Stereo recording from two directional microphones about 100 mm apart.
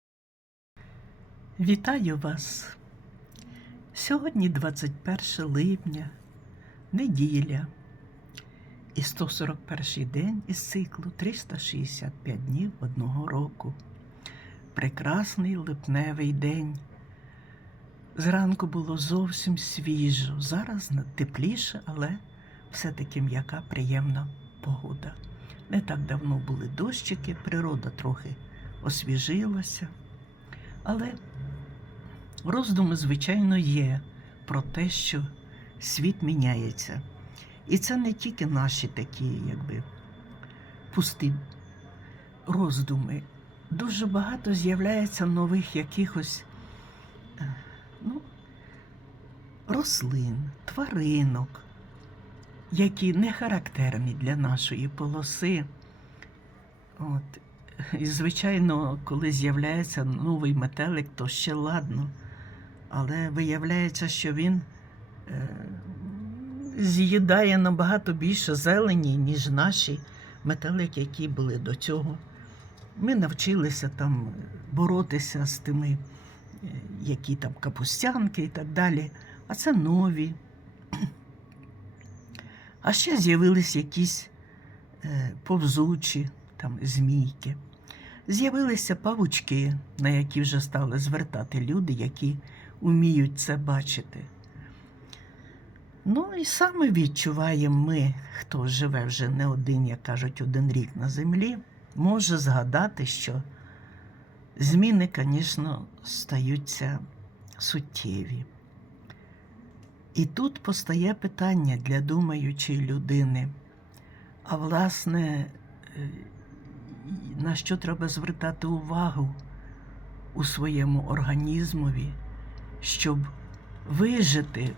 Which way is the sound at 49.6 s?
35° right (ahead or behind).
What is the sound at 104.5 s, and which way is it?
Speech, 30° right (ahead or behind).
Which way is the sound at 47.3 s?
35° right (ahead or behind).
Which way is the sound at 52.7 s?
20° right (ahead or behind).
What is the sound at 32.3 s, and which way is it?
Speech, 15° right (ahead or behind).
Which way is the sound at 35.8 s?
30° right (ahead or behind).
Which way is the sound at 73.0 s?
30° right (ahead or behind).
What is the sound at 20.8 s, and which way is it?
Speech, 20° right (ahead or behind).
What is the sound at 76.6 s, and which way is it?
Speech, 40° right (ahead or behind).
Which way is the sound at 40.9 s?
25° right (ahead or behind).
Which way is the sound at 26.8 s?
30° right (ahead or behind).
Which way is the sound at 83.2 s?
30° right (ahead or behind).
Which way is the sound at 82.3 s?
35° right (ahead or behind).